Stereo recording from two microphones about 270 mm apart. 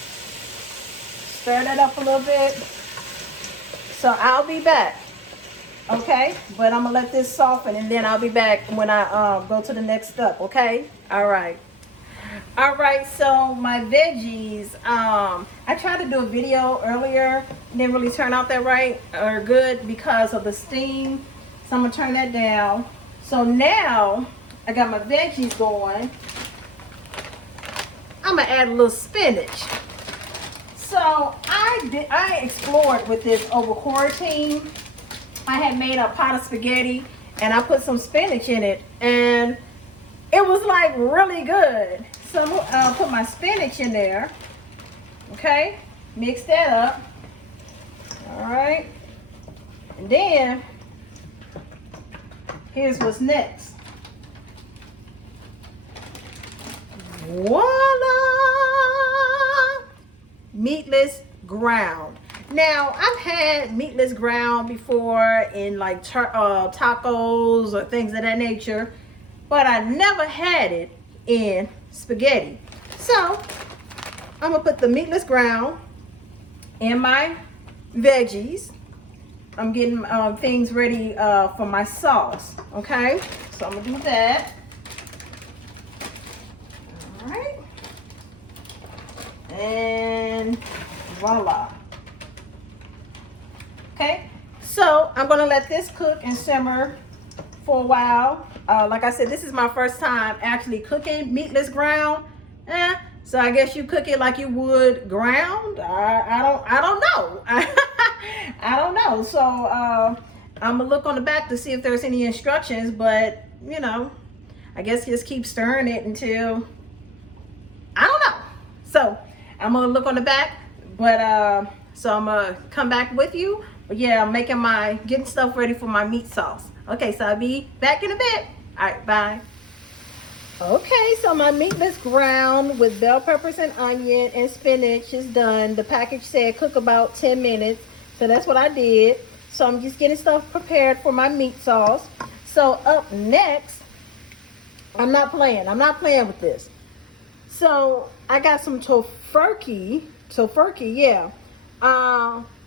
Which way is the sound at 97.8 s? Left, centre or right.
Centre.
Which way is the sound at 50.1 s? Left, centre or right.
Centre.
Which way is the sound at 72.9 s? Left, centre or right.
Centre.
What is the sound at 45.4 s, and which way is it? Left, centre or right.
Speech, centre.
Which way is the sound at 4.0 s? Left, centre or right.
Centre.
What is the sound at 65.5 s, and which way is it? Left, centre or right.
A woman's voice, centre.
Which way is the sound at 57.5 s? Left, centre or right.
Centre.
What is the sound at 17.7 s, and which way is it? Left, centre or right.
A woman's voice, centre.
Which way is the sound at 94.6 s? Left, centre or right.
Centre.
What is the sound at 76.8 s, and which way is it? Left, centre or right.
A woman's voice, centre.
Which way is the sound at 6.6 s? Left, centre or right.
Centre.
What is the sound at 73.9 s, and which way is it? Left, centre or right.
Speech, centre.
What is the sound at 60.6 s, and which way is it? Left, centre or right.
Speech, centre.